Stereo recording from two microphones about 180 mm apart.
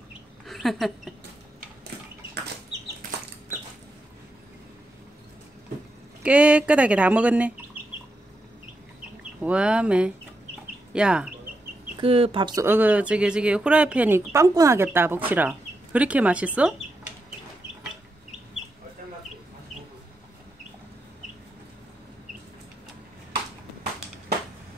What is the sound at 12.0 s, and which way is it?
Speech, 30° right (ahead or behind).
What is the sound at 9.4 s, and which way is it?
Speech, 5° right (ahead or behind).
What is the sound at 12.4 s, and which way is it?
Speech, 20° right (ahead or behind).